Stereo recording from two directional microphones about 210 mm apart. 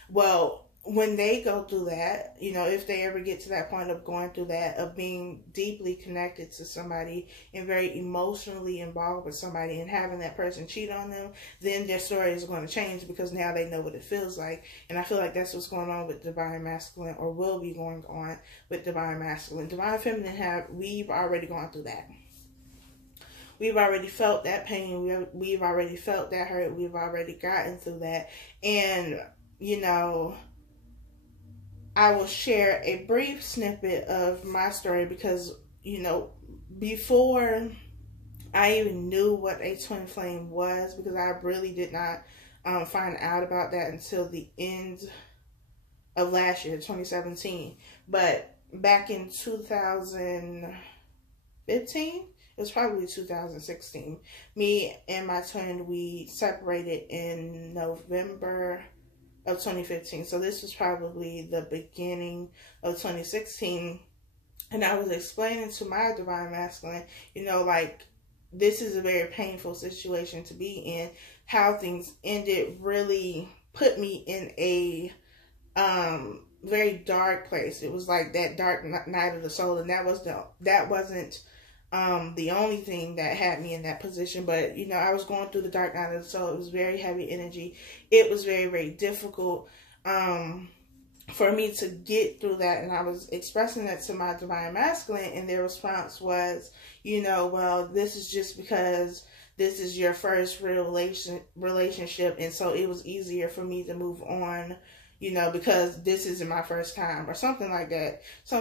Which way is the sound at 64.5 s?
45° left (ahead or behind).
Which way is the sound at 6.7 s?
45° left (ahead or behind).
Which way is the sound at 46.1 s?
45° left (ahead or behind).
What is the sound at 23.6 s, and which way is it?
Speech, 45° left (ahead or behind).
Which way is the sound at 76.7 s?
45° left (ahead or behind).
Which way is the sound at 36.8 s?
45° left (ahead or behind).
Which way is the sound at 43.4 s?
45° left (ahead or behind).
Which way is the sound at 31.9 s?
45° left (ahead or behind).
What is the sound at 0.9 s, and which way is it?
Speech, 45° left (ahead or behind).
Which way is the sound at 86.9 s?
45° left (ahead or behind).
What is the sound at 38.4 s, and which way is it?
Speech, 45° left (ahead or behind).